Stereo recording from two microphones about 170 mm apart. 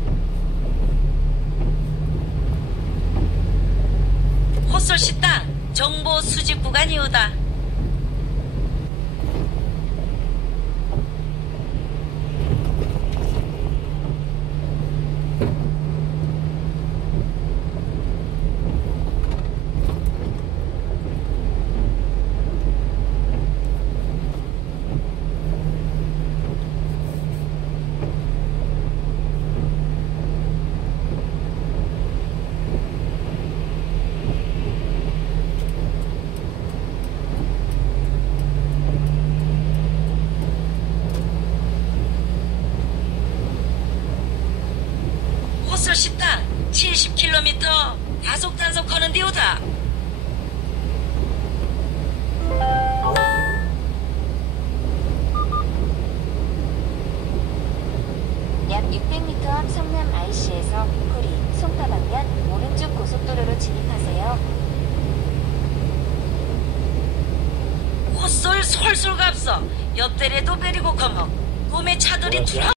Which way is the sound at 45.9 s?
70° left (ahead or behind).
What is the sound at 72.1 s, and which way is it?
A woman's voice, 90° left.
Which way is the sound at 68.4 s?
70° left (ahead or behind).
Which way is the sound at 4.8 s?
75° left (ahead or behind).